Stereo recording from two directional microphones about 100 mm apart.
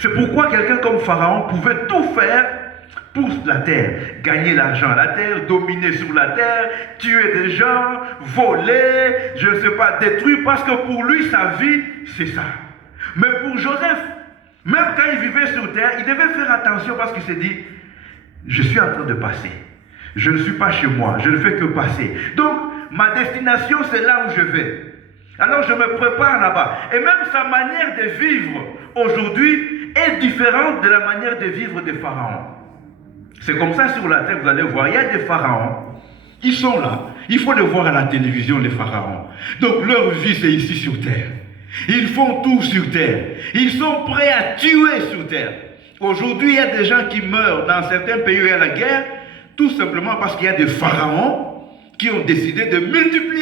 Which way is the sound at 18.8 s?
30° left (ahead or behind).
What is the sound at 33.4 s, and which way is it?
A man's voice, 85° left.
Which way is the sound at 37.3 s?
50° left (ahead or behind).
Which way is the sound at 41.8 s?
50° left (ahead or behind).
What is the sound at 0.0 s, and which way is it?
A man's voice, 70° left (ahead or behind).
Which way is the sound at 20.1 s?
75° left (ahead or behind).